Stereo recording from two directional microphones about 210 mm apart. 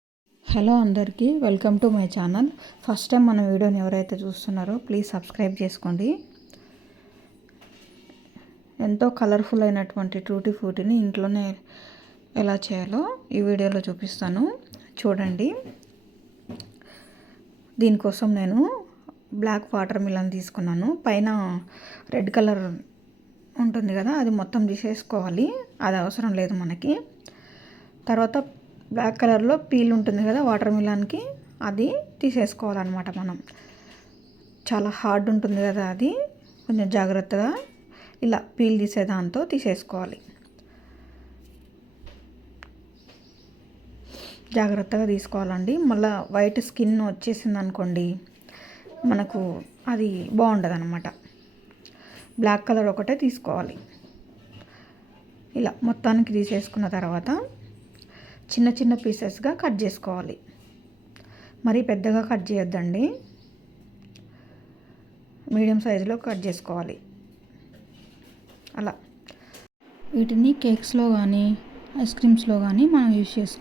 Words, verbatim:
Hello అందరికీ welcome to my channel. First time మన వీడియోని ఎవరైతే చూస్తున్నారో ప్లీజ్ సబ్స్క్రైబ్ చేసుకోండి. ఎంతో కలర్ఫుల్ అయినటువంటి టూటీ ఫ్రూటీని ఇంట్లోనే ఎలా చేయాలో ఈ వీడియోలో చూపిస్తాను, చూడండి. దీనికోసం నేను బ్లాక్ వాటర్ మిలన్ తీసుకున్నాను. పైన రెడ్ కలర్ ఉంటుంది కదా, అది మొత్తం తీసేసుకోవాలి, అది అవసరం లేదు మనకి. తర్వాత బ్లాక్ కలర్లో పీల్ ఉంటుంది కదా వాటర్ మిలన్కి, అది తీసేసుకోవాలన్నమాట మనం. చాలా హార్డ్ ఉంటుంది కదా, అది కొంచెం జాగ్రత్తగా ఇలా పీల్ తీసే దాంతో తీసేసుకోవాలి. జాగ్రత్తగా తీసుకోవాలండి. మళ్ళీ వైట్ స్కిన్ వచ్చేసింది అనుకోండి, మనకు అది బాగుండదు అనమాట. బ్లాక్ కలర్ ఒకటే తీసుకోవాలి. ఇలా మొత్తానికి తీసేసుకున్న తర్వాత చిన్న చిన్న పీసెస్గా కట్ చేసుకోవాలి. మరీ పెద్దగా కట్ చేయొద్దండి, మీడియం సైజులో కట్ చేసుకోవాలి. అలా వీటిని కేక్స్లో కానీ ఐస్ క్రీమ్స్లో కానీ మనం యూజ్ చేసు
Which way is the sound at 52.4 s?
5° right (ahead or behind).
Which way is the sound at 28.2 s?
5° right (ahead or behind).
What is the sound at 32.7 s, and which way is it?
Speech, 5° left (ahead or behind).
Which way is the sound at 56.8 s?
5° left (ahead or behind).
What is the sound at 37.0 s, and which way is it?
A woman's voice, 10° left (ahead or behind).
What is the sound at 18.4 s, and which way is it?
A woman's voice, 5° right (ahead or behind).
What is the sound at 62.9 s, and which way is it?
A woman's voice, 5° left (ahead or behind).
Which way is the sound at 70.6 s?
20° right (ahead or behind).